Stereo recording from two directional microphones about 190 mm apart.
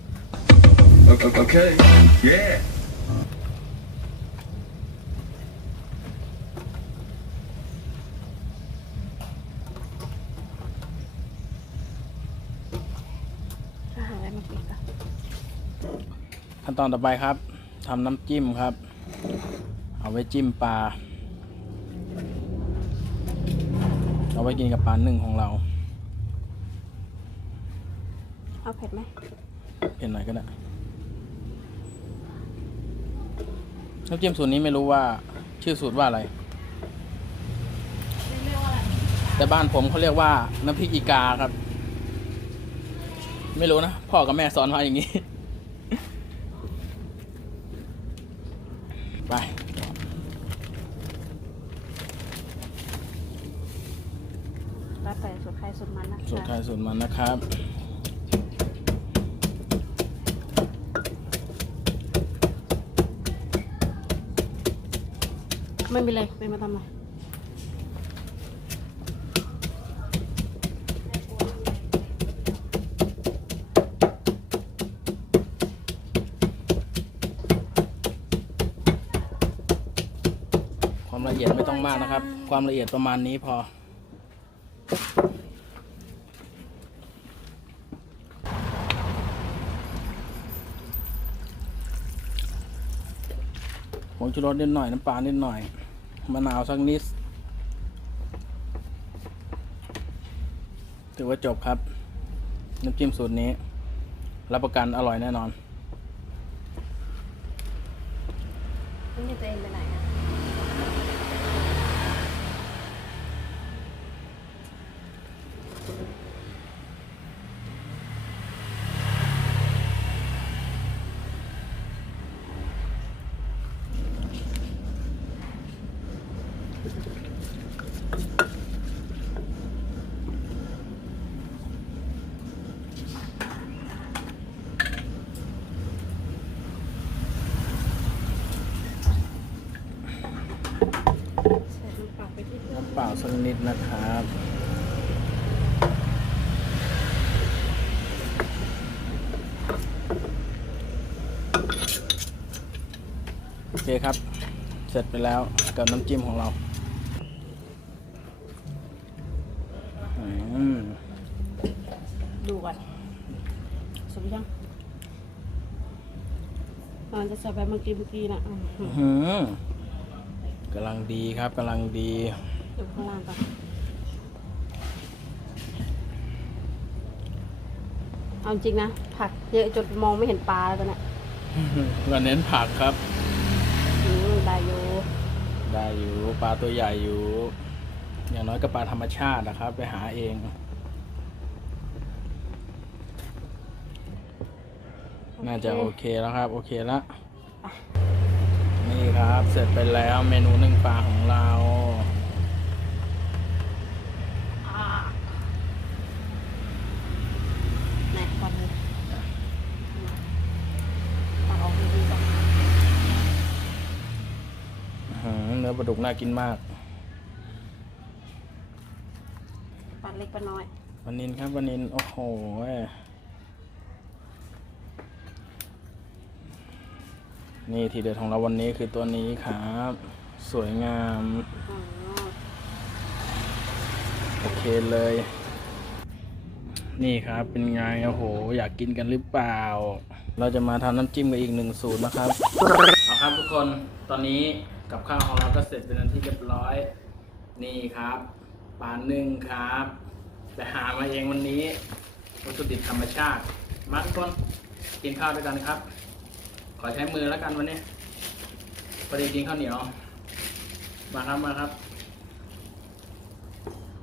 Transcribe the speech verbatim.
Okay, okay. Yeah.ขั้นตอนต่อไปครับทำน้ำจิ้มครับเอาไว้จิ้มปลาเอาไว้กินกับปลาหนึ่งของเราเอาเผ็ดไหมเผ็ดหน่อยก็ได้น้ำจิ้มสูตรนี้ไม่รู้ว่าชื่อสูตรว่าอะไรแต่บ้านผมเขาเรียกว่าน้ำพริกอีกาครับไม่รู้นะพ่อกับแม่สอนมาอย่างนี้ไปแล้วแต่สูตรใครสูตรมันนะคะสูตรใครสูตรมันนะครับไม่เป็นไรไปมาทำมาความละเอียดไม่ต้องมากนะครับความละเอียดประมาณนี้พอผงชูรสนิดหน่อยน้ำปลานิดหน่อยมะนาวสักนิดถือว่าจบครับน้ำจิ้มสูตรนี้รับประกันอร่อยแน่นอนนี่ตัวเองไปไหนอะน้ำเปล่าสักนิดนะครับโอเคครับเสร็จไปแล้วกับน้ำจิ้มของเราดูก่อนสุกยังมันจะใส่ไปเมื่อกี้เมื่อกี้นะกำลังดีครับกำลังดีอยู่ข้างล่างก่อนเอาจริงนะผักเยอะจนมองไม่เห็นปลาแล้วตอนนี้เราเน้นผักครับได้อยู่ได้อยู่ปลาตัวใหญ่อยู่อย่างน้อยก็ปลาธรรมชาตินะครับไปหาเองน่าจะโอเคแล้วครับโอเคแล้วนี่ครับเสร็จไปแล้วเมนูนึ่งปลาของเราไหนก่อนเลยตักออกดีๆก่อนเนื้อปลาดุกน่ากินมากปลาเล็กปลาน้อยปลานิลครับปลานิลโอ้โหนี่ทีเด็ดของเราวันนี้คือตัวนี้ครับสวยงามโอเคเลยนี่ครับเป็นไงโอ้โหอยากกินกันหรือเปล่าเราจะมาทำน้ำจิ้มกันอีกหนึ่งสูตรนะครับเอาครับทุกคนตอนนี้กับข้าวของเราก็เสร็จเป็นอันที่เรียบร้อยนี่ครับปลานึ่งครับไปหามาเองวันนี้วัตถุดิบธรรมชาติมาทุกคนกินข้าวด้วยกันครับขอใช้มือแล้วกันวันนี้พอดีกินข้าวเหนียวมาครับมาครับ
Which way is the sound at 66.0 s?
30° left (ahead or behind).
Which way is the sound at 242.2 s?
Centre (ahead or behind).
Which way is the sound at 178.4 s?
25° right (ahead or behind).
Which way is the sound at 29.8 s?
5° left (ahead or behind).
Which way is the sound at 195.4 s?
5° left (ahead or behind).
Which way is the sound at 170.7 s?
Centre (ahead or behind).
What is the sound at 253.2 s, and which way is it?
Speech, 5° left (ahead or behind).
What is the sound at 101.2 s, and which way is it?
Speech, 15° left (ahead or behind).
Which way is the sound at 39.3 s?
25° left (ahead or behind).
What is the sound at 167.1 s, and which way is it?
A woman's voice, 30° right (ahead or behind).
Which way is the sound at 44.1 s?
20° left (ahead or behind).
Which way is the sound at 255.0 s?
Centre (ahead or behind).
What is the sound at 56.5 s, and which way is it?
Speech, 30° left (ahead or behind).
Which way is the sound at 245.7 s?
5° left (ahead or behind).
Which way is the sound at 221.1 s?
Centre (ahead or behind).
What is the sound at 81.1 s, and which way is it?
Speech, 25° left (ahead or behind).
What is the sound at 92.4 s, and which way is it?
Drip, 15° left (ahead or behind).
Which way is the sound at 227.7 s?
5° left (ahead or behind).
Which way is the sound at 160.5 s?
10° right (ahead or behind).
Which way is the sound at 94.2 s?
15° left (ahead or behind).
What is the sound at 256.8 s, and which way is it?
Speech, 5° left (ahead or behind).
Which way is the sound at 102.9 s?
15° left (ahead or behind).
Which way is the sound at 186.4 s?
5° left (ahead or behind).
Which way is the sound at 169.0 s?
15° right (ahead or behind).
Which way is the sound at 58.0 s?
Centre (ahead or behind).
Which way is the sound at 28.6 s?
20° left (ahead or behind).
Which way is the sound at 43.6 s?
40° left (ahead or behind).